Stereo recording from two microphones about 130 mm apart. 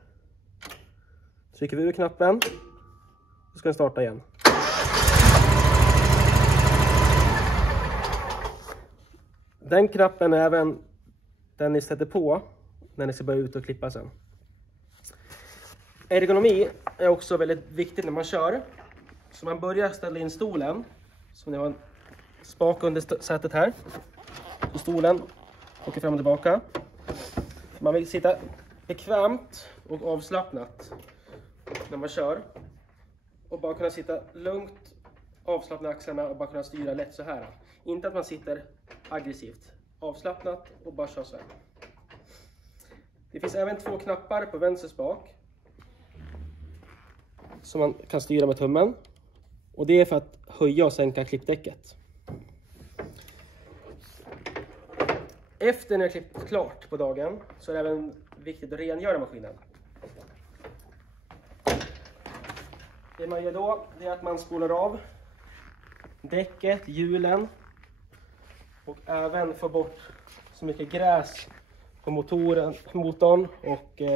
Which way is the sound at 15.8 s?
15° left (ahead or behind).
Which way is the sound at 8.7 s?
30° left (ahead or behind).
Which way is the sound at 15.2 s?
30° left (ahead or behind).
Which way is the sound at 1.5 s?
20° left (ahead or behind).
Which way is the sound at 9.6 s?
15° left (ahead or behind).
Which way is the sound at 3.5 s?
20° left (ahead or behind).